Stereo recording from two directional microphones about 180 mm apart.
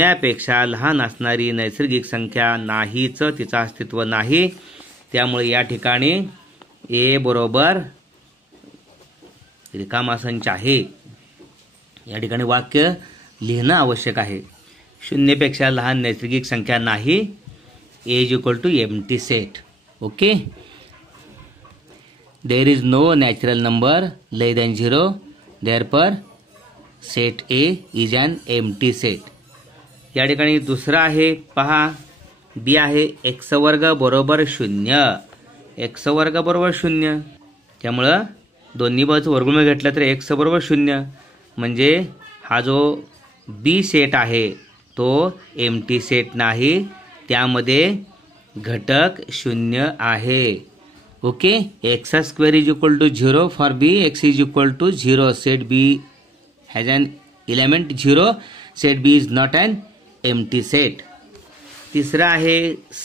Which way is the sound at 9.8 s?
10° right (ahead or behind).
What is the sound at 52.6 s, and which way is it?
A man's voice, 30° right (ahead or behind).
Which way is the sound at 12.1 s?
10° right (ahead or behind).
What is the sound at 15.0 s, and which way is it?
Speech, 5° left (ahead or behind).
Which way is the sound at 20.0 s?
30° right (ahead or behind).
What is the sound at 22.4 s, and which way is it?
Speech, 25° right (ahead or behind).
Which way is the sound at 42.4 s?
5° right (ahead or behind).